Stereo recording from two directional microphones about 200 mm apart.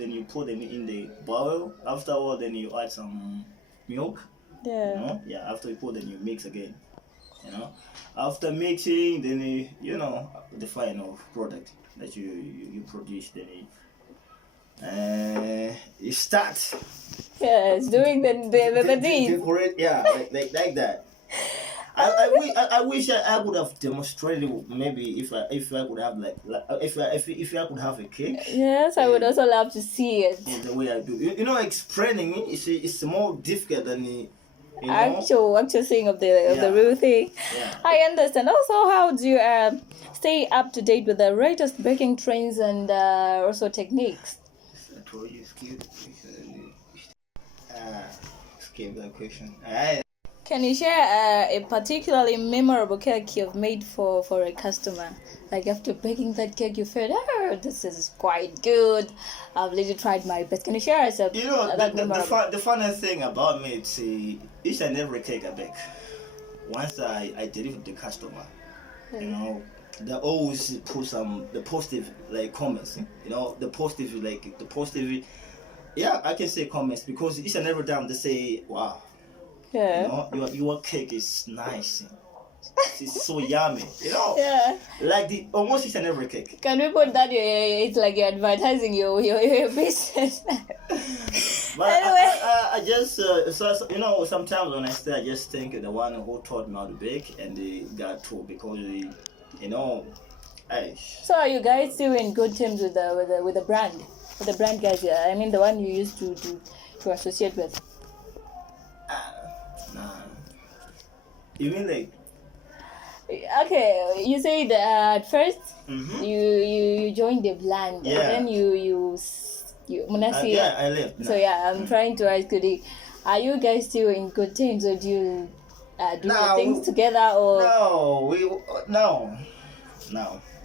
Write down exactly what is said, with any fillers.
Then you put them in the bowl. After all, then you add some milk. Yeah. You know? Yeah. After you put them, you mix again. You know. After mixing, then you, you know the final product that you you, you produce. Then you, uh, you start. Yeah, it's doing the the the, the deed. Decorate, yeah, like like like that. I I wish I, I wish I, I would have demonstrated maybe if I if I could have like, like if I if if I could have a cake. Yes, I would also love to see it. The way I do, you, you know, explaining it is it's more difficult than the you know? actual actual thing of the of yeah. the real thing. Yeah. I understand. Also, how do you uh, stay up to date with the latest baking trends and uh, also techniques? I told you, skip. Uh, skip that question. I, Can you share uh, a particularly memorable cake you've made for, for a customer? Like after baking that cake, you felt, oh, this is quite good. I've really tried my best. Can you share us a You know, uh, the, the, the, fun, the funny thing about me, it's uh, each and every cake I bake, once I, I deliver to the customer, mm. you know, they always put some the positive like comments. You know, the positive like the positive. Yeah, I can say comments because each and every time they say, wow. Yeah. You know, your your cake is nice. It's so yummy. You know. Yeah. Like the almost each and every cake. Can we put that? It's like you're advertising your your, your business. But anyway, I, I, I just uh, so, you know sometimes when I stay, I just think the one who taught me how to bake and they got to because they, you know. I, so are you guys still in good terms with the with the with the brand? With the brand guys? Yeah. I mean the one you used to to, to associate with. Nah. You mean like? Okay, you said uh, at first mm-hmm. you, you you joined the brand yeah. and then you you you uh, yeah I left. So yeah, I'm mm-hmm. trying to ask you, are you guys still in good terms or do you uh, do no, things together or? No, we no, no.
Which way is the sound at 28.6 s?
Centre (ahead or behind).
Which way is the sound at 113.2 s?
10° right (ahead or behind).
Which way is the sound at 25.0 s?
65° right (ahead or behind).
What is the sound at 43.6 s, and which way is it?
A woman's voice, 5° right (ahead or behind).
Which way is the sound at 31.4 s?
65° right (ahead or behind).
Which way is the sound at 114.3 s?
Centre (ahead or behind).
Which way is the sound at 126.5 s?
10° right (ahead or behind).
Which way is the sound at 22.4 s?
65° right (ahead or behind).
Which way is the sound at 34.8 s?
5° right (ahead or behind).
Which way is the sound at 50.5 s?
5° left (ahead or behind).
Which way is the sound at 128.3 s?
65° right (ahead or behind).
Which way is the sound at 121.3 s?
10° right (ahead or behind).